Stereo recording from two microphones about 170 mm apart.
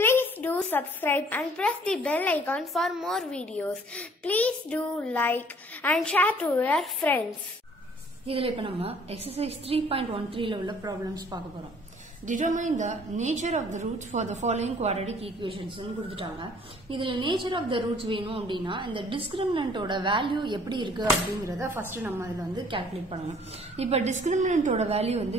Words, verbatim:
Please do subscribe and press the bell icon for more videos. Please do like and share to your friends. இதில இப்ப நம்ம exercise three point one three ல உள்ள problems பார்க்க போறோம். Determine the nature of the roots for the following quadratic equations னு கொடுத்துட்டாங்க. இதில nature of the roots வேணும் அப்படினா இந்த discriminant ஓட வேல்யூ எப்படி இருக்கு அப்படிங்கறத ஃபர்ஸ்ட் நம்ம இதுல வந்து கால்குலேட் பண்ணனும். இப்போ discriminant ஓட வேல்யூ வந்து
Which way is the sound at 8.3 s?
35° right (ahead or behind).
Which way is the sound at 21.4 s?
15° right (ahead or behind).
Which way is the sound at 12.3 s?
50° right (ahead or behind).